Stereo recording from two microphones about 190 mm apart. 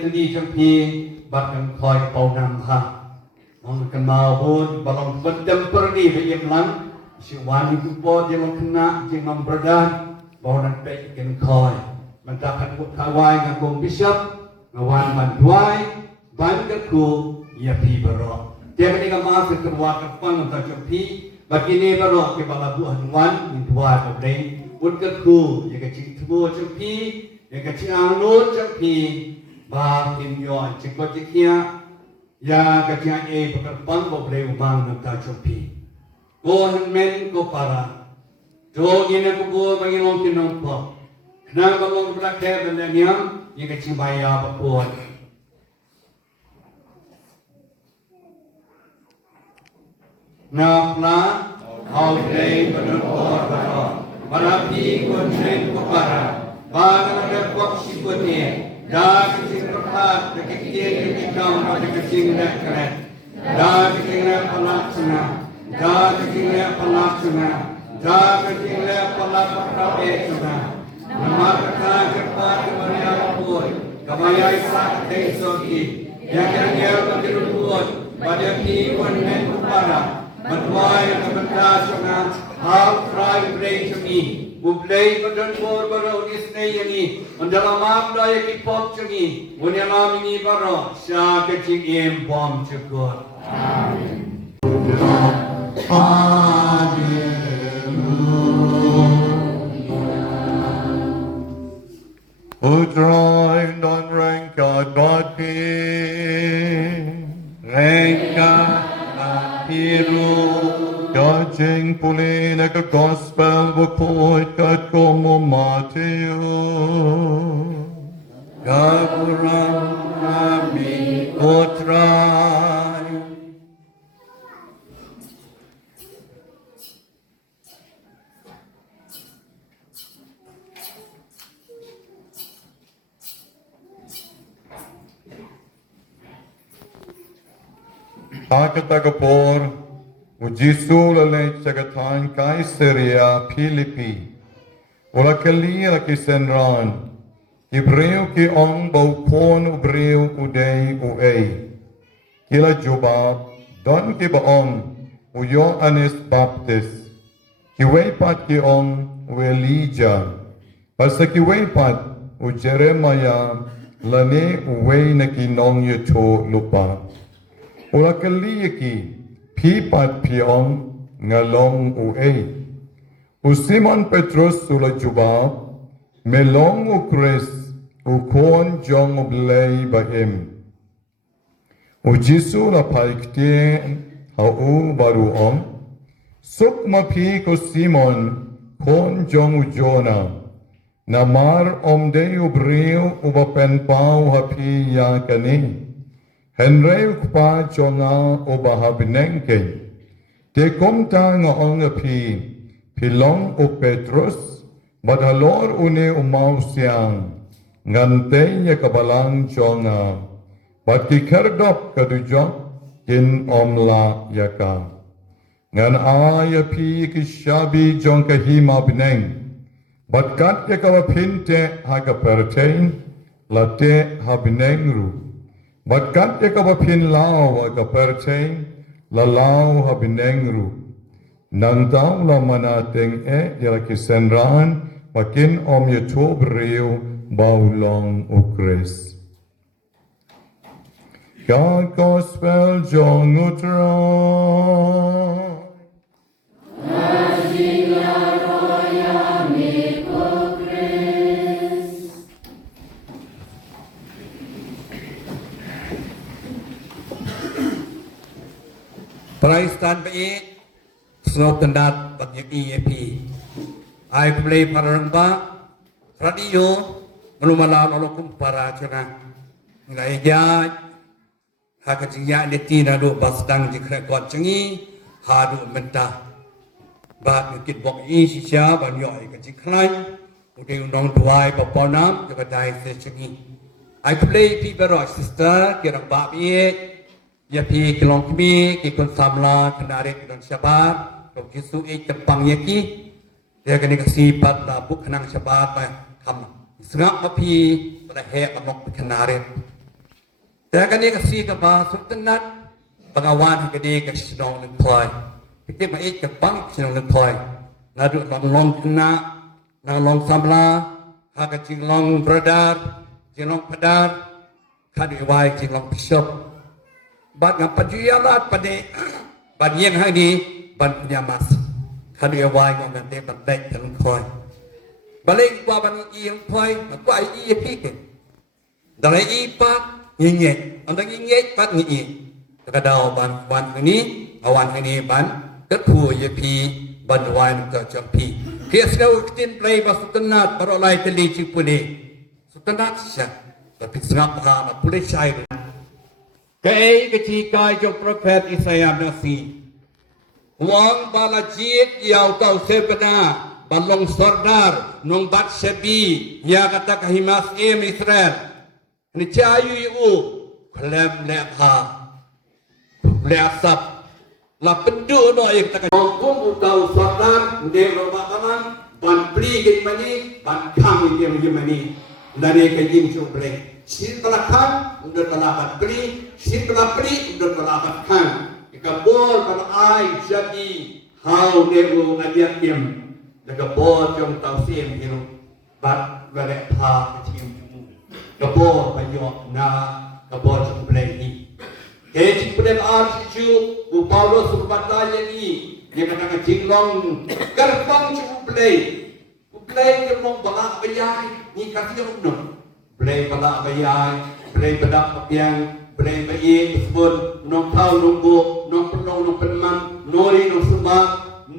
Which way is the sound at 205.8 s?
55° left (ahead or behind).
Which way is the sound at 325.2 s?
55° left (ahead or behind).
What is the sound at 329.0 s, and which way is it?
A man's voice, 60° left (ahead or behind).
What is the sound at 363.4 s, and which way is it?
A man's voice, 60° left (ahead or behind).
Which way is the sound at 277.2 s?
60° left (ahead or behind).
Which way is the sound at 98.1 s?
30° left (ahead or behind).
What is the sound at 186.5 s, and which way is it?
Mantra, 55° left (ahead or behind).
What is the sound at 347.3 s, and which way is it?
Mantra, 30° left (ahead or behind).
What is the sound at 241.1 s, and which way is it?
A man's voice, 55° left (ahead or behind).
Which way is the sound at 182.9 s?
55° left (ahead or behind).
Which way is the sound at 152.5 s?
50° left (ahead or behind).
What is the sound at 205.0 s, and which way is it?
Mantra, 55° left (ahead or behind).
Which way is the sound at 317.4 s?
55° left (ahead or behind).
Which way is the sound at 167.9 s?
55° left (ahead or behind).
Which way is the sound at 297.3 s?
60° left (ahead or behind).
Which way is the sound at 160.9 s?
55° left (ahead or behind).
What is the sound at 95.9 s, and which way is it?
Mantra, 50° left (ahead or behind).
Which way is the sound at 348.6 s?
35° left (ahead or behind).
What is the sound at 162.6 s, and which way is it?
Mantra, 55° left (ahead or behind).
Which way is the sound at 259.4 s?
55° left (ahead or behind).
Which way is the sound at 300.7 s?
60° left (ahead or behind).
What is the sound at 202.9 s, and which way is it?
A man's voice, 55° left (ahead or behind).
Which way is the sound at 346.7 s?
45° left (ahead or behind).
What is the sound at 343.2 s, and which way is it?
A man's voice, 60° left (ahead or behind).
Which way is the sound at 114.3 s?
50° left (ahead or behind).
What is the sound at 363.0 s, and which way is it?
Music, 50° left (ahead or behind).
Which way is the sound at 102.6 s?
50° left (ahead or behind).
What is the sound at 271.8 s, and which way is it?
A man's voice, 60° left (ahead or behind).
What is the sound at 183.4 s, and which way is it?
A man's voice, 55° left (ahead or behind).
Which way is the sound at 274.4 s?
60° left (ahead or behind).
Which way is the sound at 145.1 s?
55° left (ahead or behind).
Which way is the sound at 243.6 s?
55° left (ahead or behind).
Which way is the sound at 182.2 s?
55° left (ahead or behind).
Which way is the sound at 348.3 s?
50° left (ahead or behind).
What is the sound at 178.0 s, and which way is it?
Mantra, 55° left (ahead or behind).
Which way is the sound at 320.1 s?
60° left (ahead or behind).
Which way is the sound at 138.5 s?
50° left (ahead or behind).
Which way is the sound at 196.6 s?
55° left (ahead or behind).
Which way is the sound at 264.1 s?
60° left (ahead or behind).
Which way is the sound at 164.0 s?
55° left (ahead or behind).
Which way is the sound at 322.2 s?
55° left (ahead or behind).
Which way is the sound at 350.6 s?
60° left (ahead or behind).